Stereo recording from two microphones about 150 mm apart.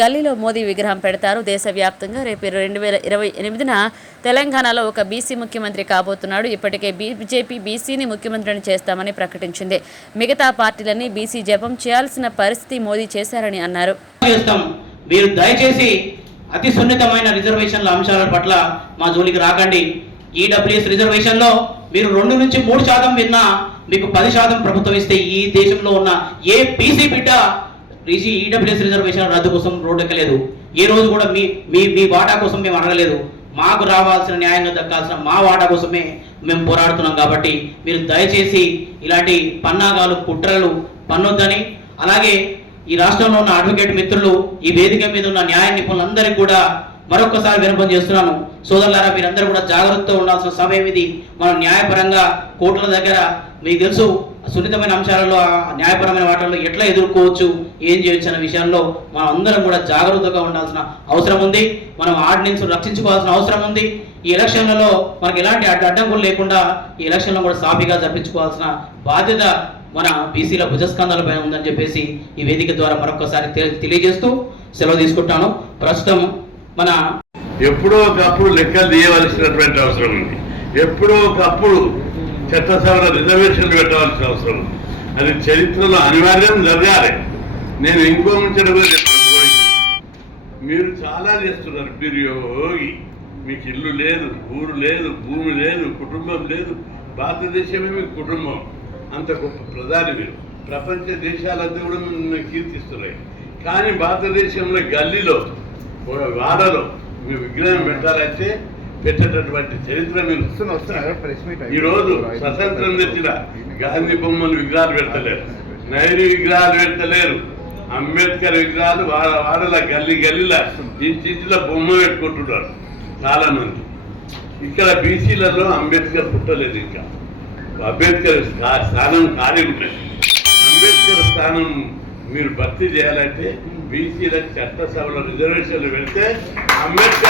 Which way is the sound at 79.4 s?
80° left.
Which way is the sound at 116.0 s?
45° left (ahead or behind).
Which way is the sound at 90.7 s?
50° left (ahead or behind).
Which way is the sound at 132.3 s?
50° left (ahead or behind).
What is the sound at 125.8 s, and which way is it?
A man's voice, 45° left (ahead or behind).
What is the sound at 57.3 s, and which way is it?
A man's voice, 40° left (ahead or behind).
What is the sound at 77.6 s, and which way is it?
A man's voice, 85° left.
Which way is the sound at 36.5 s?
40° left (ahead or behind).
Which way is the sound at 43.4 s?
45° left (ahead or behind).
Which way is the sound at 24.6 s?
40° left (ahead or behind).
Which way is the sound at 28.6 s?
40° left (ahead or behind).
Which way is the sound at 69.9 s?
35° left (ahead or behind).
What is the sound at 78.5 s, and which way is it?
A man's voice, 60° left (ahead or behind).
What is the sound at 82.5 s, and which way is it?
A man's voice, 60° left (ahead or behind).